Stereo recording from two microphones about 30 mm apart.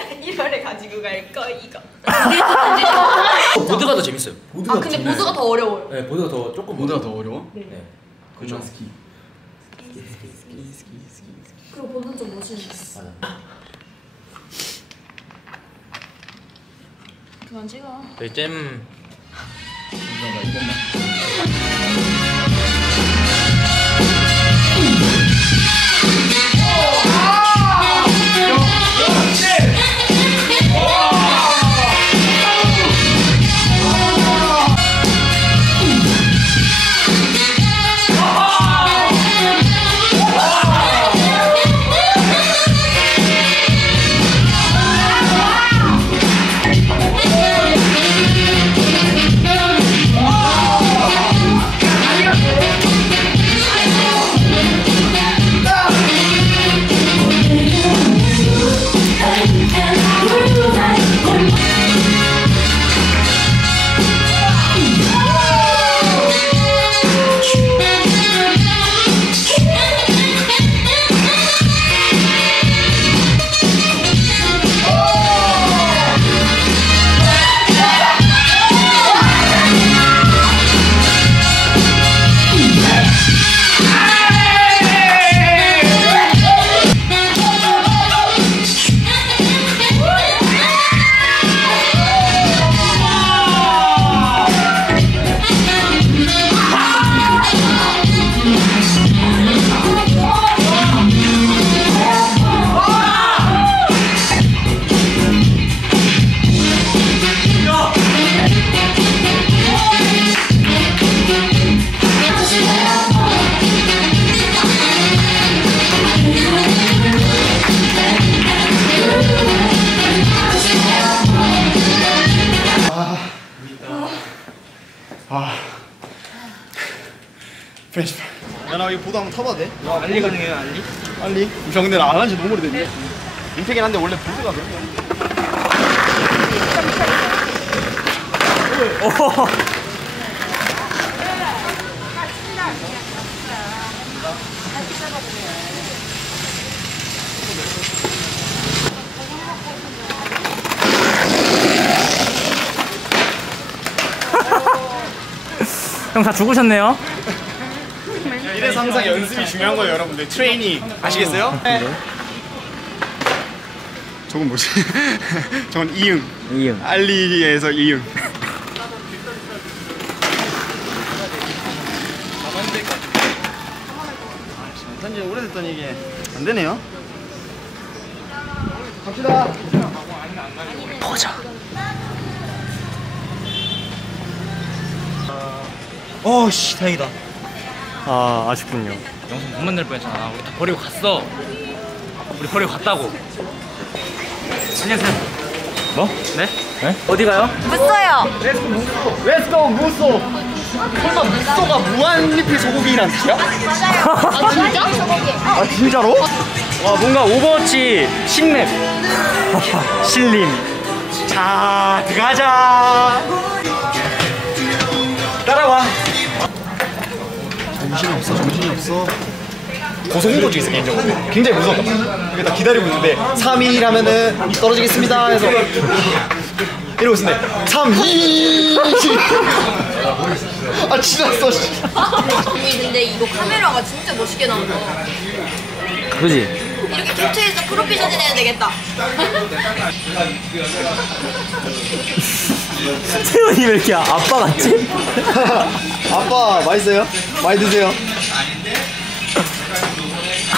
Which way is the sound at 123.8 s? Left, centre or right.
Centre.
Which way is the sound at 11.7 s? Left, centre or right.
Centre.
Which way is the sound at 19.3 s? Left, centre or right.
Centre.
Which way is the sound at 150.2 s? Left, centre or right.
Centre.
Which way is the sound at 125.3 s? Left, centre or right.
Centre.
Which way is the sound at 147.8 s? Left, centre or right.
Centre.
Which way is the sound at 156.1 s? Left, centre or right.
Centre.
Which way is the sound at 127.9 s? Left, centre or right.
Centre.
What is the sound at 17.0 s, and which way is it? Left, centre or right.
Speech, centre.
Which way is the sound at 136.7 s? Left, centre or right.
Centre.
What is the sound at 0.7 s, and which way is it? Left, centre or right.
A man's voice, centre.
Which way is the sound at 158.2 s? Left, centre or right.
Centre.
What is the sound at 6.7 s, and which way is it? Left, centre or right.
Speech, centre.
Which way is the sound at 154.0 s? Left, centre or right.
Centre.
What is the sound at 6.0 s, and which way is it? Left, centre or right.
A man's voice, centre.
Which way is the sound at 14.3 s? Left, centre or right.
Centre.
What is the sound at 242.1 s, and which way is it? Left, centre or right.
Speech, centre.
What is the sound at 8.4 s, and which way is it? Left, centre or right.
A man's voice, centre.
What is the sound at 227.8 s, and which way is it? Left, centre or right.
Speech, centre.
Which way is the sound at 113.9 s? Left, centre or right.
Centre.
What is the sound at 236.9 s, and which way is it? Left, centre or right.
Speech, centre.